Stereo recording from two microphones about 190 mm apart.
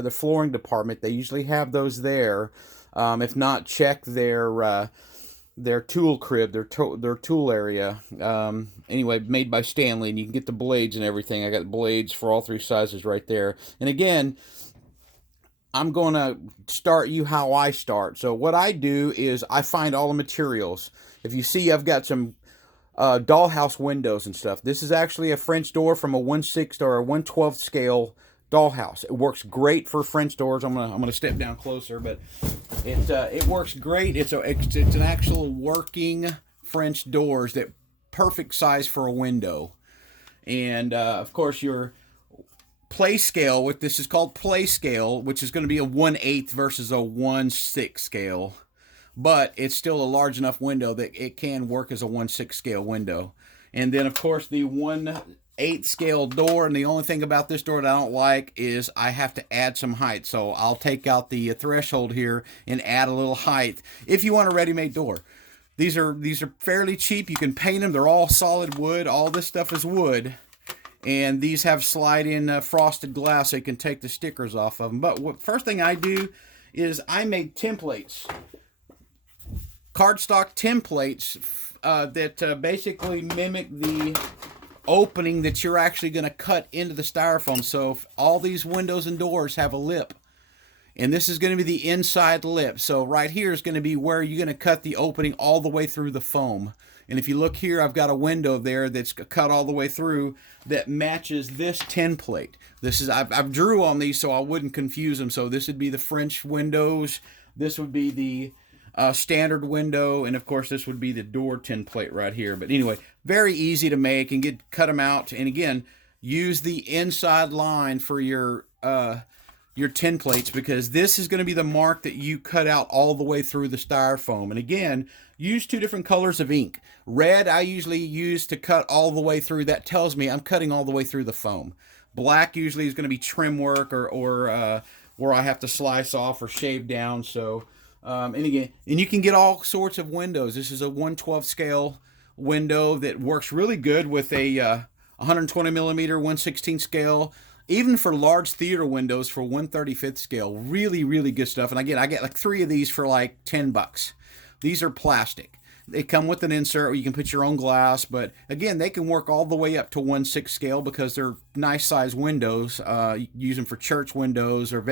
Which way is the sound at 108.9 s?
50° right (ahead or behind).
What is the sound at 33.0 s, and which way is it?
Speech, 20° right (ahead or behind).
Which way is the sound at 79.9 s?
55° right (ahead or behind).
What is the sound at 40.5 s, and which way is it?
Speech, 45° right (ahead or behind).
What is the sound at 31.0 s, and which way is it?
Speech, 55° right (ahead or behind).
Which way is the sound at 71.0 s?
55° right (ahead or behind).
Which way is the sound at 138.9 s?
45° right (ahead or behind).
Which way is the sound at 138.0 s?
20° right (ahead or behind).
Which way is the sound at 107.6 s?
30° right (ahead or behind).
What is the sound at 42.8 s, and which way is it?
Speech, 50° right (ahead or behind).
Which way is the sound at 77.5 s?
25° right (ahead or behind).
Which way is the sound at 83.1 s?
25° right (ahead or behind).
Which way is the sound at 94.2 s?
60° right (ahead or behind).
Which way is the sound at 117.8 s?
60° right (ahead or behind).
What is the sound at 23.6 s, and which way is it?
Speech, 15° right (ahead or behind).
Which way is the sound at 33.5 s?
35° right (ahead or behind).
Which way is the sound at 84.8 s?
45° right (ahead or behind).